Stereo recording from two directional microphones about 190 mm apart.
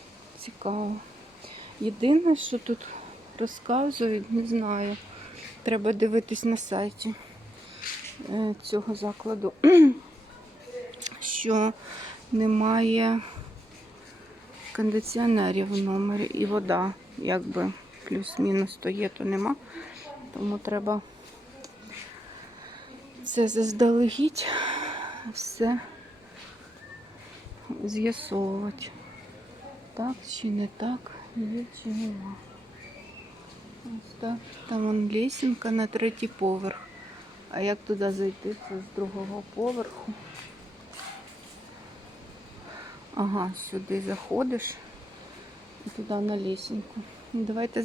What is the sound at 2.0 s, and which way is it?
Speech, 30° right (ahead or behind).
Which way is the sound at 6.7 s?
25° right (ahead or behind).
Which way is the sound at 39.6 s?
5° left (ahead or behind).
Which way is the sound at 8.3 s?
25° right (ahead or behind).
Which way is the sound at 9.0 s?
15° right (ahead or behind).